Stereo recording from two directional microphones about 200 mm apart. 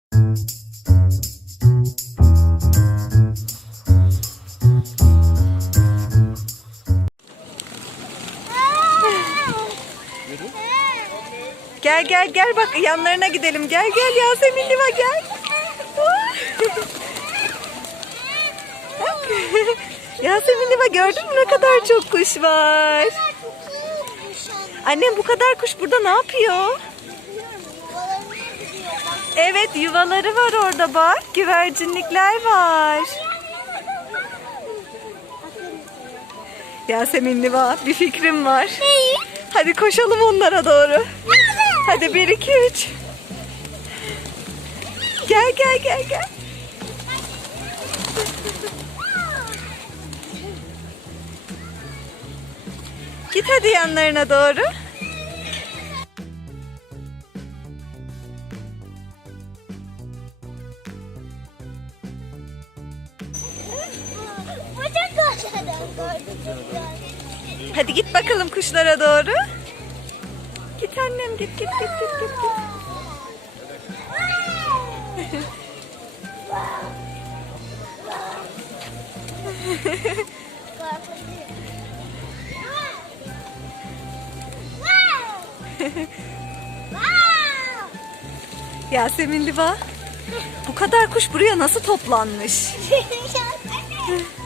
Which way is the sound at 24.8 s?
5° left (ahead or behind).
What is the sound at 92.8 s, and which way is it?
Speech, 10° right (ahead or behind).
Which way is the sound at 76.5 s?
10° right (ahead or behind).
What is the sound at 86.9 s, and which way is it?
Cat, 5° right (ahead or behind).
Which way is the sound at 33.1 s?
20° left (ahead or behind).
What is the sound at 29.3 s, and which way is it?
Speech, centre (ahead or behind).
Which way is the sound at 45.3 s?
Centre (ahead or behind).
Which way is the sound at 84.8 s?
10° right (ahead or behind).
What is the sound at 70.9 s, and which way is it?
Speech, 10° right (ahead or behind).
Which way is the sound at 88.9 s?
5° left (ahead or behind).